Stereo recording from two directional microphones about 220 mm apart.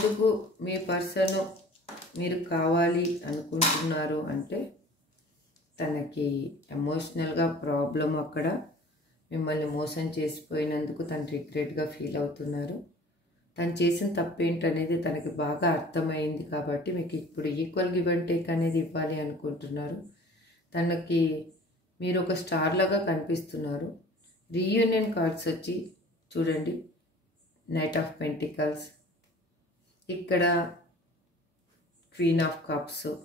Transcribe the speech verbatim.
ఎందుకు మీ పర్సన్ మీరు కావాలి అనుకుంటున్నారు అంటే తనకి ఎమోషనల్గా ప్రాబ్లం, అక్కడ మిమ్మల్ని మోసం చేసిపోయినందుకు తను రిగ్రెట్గా ఫీల్ అవుతున్నారు. తను చేసిన తప్పేంటనేది తనకి బాగా అర్థమైంది కాబట్టి మీకు ఇప్పుడు ఈక్వల్ గివ్ అండ్ టేక్ అనేది ఇవ్వాలి అనుకుంటున్నారు. తనకి మీరు ఒక స్టార్ లాగా కనిపిస్తున్నారు. రీయూనియన్ కార్డ్స్ వచ్చి చూడండి, నైట్ ఆఫ్ పెంటికల్స్, ఇక్కడ క్వీన్ ఆఫ్ కప్స్,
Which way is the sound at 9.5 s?
50° left (ahead or behind).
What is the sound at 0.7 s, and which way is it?
Speech, 50° left (ahead or behind).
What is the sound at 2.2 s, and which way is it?
Speech, 50° left (ahead or behind).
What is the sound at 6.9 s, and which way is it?
Speech, 50° left (ahead or behind).